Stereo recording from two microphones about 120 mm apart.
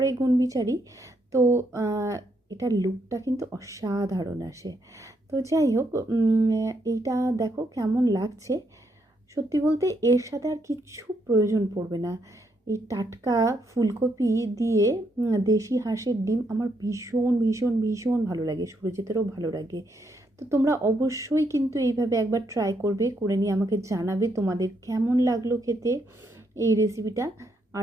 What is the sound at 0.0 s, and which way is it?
A woman's voice, 25° right (ahead or behind).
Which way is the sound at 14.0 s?
25° right (ahead or behind).